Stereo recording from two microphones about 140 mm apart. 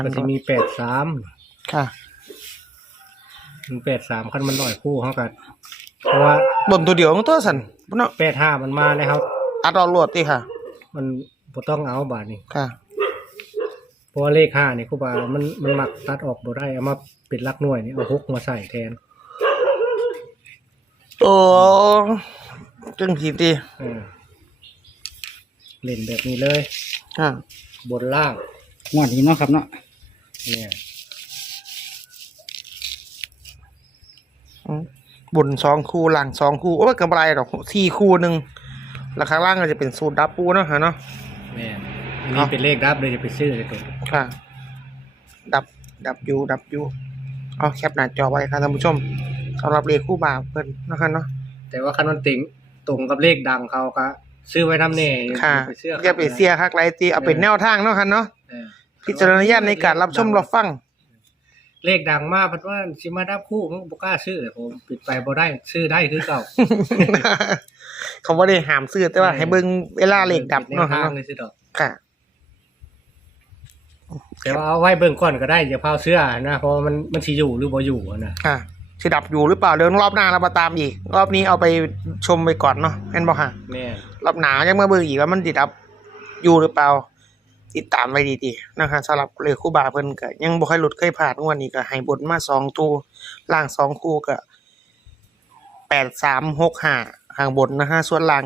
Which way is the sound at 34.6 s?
5° right (ahead or behind).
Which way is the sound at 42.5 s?
25° right (ahead or behind).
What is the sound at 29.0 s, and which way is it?
Speech, 60° left (ahead or behind).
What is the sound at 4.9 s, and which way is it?
Speech, 15° right (ahead or behind).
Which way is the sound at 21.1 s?
Centre (ahead or behind).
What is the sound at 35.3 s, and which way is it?
Speech, centre (ahead or behind).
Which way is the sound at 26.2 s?
15° right (ahead or behind).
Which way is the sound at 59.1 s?
Centre (ahead or behind).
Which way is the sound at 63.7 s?
10° right (ahead or behind).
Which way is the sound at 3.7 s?
25° right (ahead or behind).